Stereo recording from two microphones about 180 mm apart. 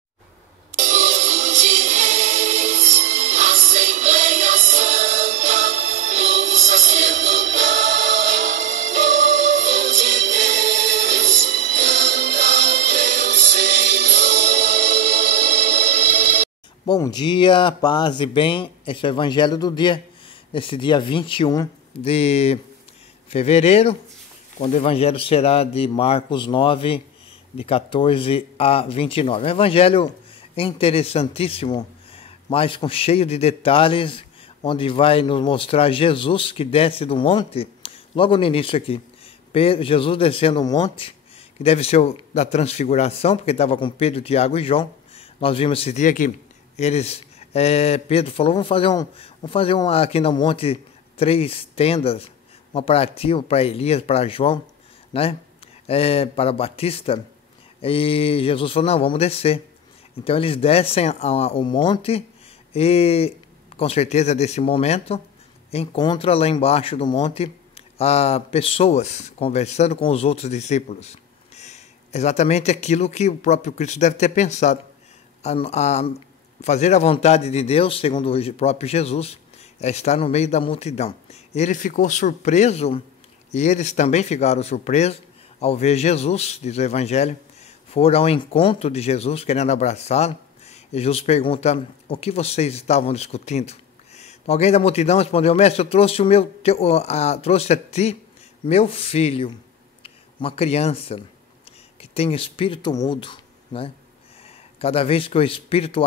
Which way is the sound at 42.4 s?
35° left (ahead or behind).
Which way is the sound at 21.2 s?
30° left (ahead or behind).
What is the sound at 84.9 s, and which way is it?
A man's voice, 40° left (ahead or behind).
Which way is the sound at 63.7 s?
35° left (ahead or behind).